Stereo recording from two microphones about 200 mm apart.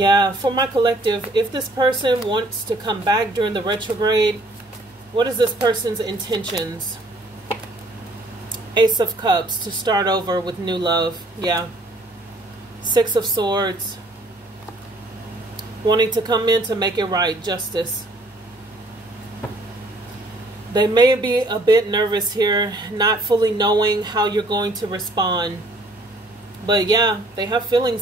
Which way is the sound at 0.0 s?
20° right (ahead or behind).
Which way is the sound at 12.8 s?
20° right (ahead or behind).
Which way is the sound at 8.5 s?
20° right (ahead or behind).